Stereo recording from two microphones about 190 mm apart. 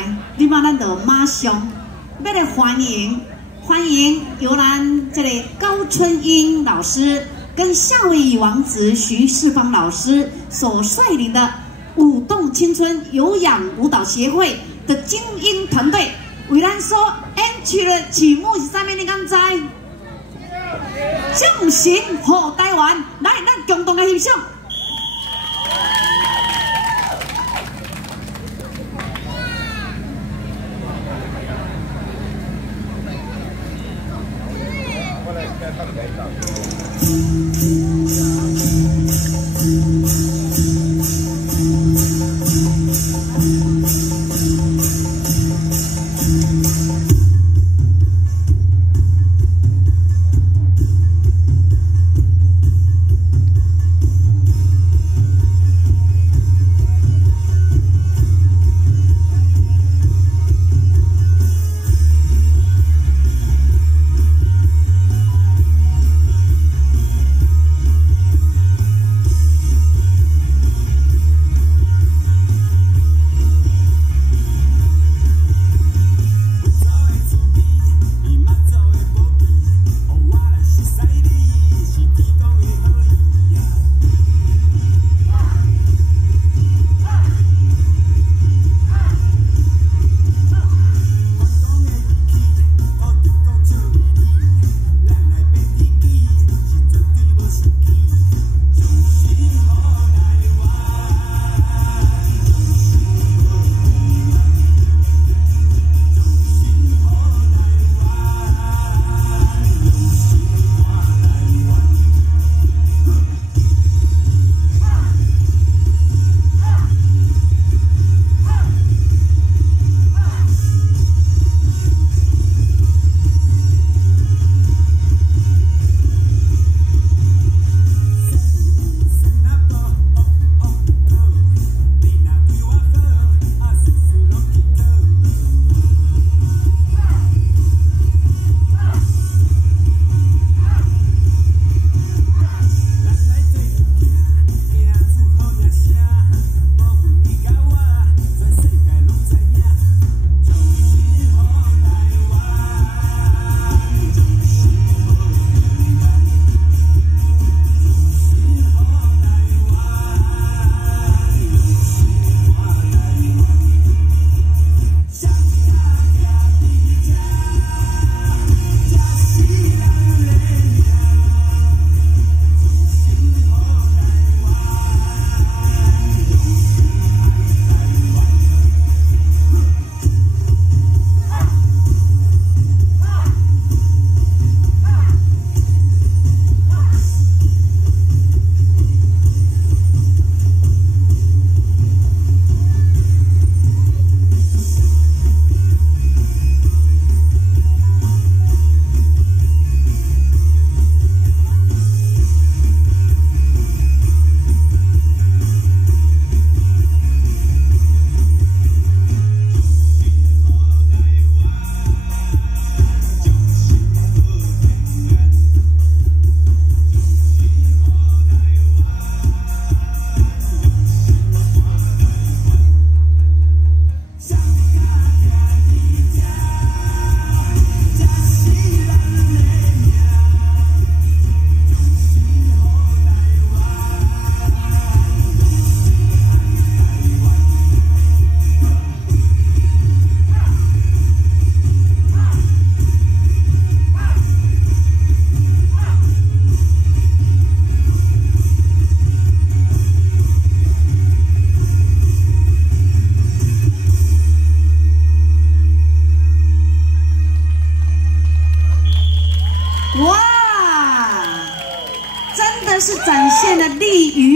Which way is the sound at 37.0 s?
35° right (ahead or behind).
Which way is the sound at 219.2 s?
40° left (ahead or behind).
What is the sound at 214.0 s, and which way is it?
Music, 40° left (ahead or behind).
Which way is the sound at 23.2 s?
35° left (ahead or behind).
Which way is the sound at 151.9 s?
35° left (ahead or behind).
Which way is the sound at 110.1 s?
35° left (ahead or behind).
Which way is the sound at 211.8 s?
40° left (ahead or behind).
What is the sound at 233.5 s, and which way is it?
Music, 40° left (ahead or behind).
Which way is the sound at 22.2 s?
35° left (ahead or behind).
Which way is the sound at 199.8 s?
40° left (ahead or behind).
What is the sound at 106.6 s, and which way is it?
Music, 35° left (ahead or behind).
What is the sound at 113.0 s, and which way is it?
Music, 35° left (ahead or behind).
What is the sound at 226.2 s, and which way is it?
Music, 40° left (ahead or behind).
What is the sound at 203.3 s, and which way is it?
Music, 40° left (ahead or behind).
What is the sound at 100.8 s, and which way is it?
Music, 35° left (ahead or behind).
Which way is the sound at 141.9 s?
35° right (ahead or behind).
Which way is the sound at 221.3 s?
40° left (ahead or behind).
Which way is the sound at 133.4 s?
35° right (ahead or behind).